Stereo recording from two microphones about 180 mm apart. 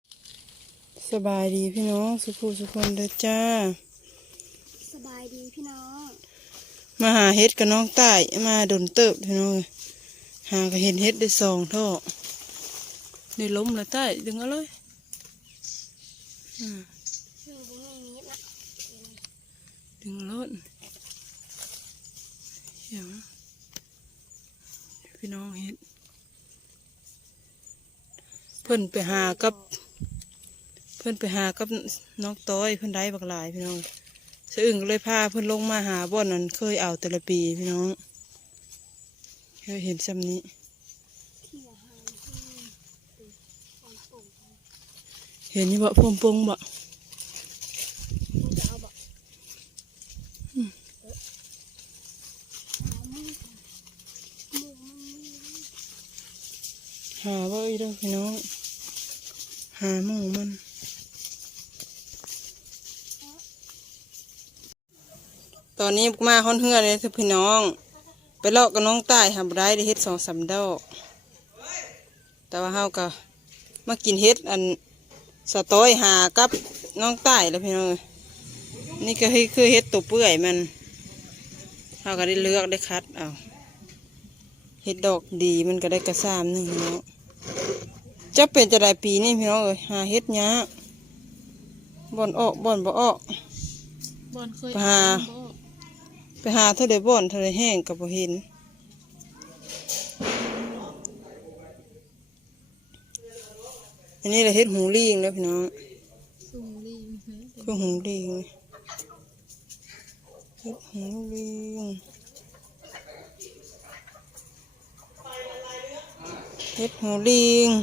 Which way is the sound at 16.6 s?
5° right (ahead or behind).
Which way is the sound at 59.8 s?
10° right (ahead or behind).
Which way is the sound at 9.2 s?
5° right (ahead or behind).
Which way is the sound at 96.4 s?
10° left (ahead or behind).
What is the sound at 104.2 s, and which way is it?
Speech, 15° right (ahead or behind).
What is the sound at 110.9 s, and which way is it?
Speech, 10° right (ahead or behind).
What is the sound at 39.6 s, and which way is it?
Speech, 15° right (ahead or behind).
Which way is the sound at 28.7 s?
15° right (ahead or behind).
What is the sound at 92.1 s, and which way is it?
A woman's voice, 15° right (ahead or behind).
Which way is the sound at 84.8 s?
10° right (ahead or behind).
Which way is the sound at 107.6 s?
15° right (ahead or behind).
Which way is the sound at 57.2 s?
30° right (ahead or behind).